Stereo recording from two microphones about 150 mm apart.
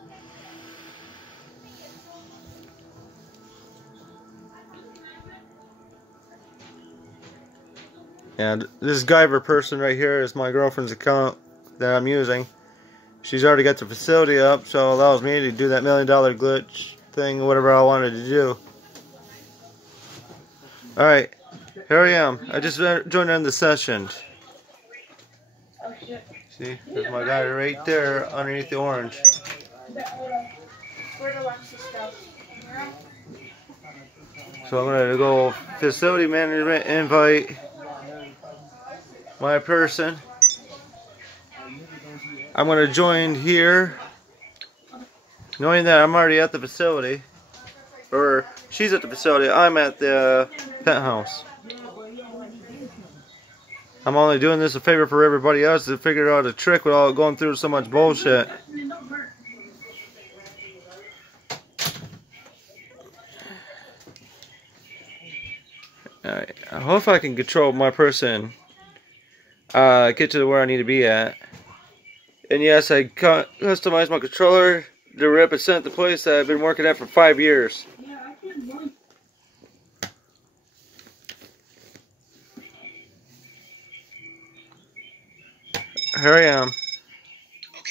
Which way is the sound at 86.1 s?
15° left (ahead or behind).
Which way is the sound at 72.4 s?
5° left (ahead or behind).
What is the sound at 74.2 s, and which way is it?
Speech, 80° left.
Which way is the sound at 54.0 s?
15° left (ahead or behind).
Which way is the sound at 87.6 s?
90° right.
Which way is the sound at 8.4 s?
25° left (ahead or behind).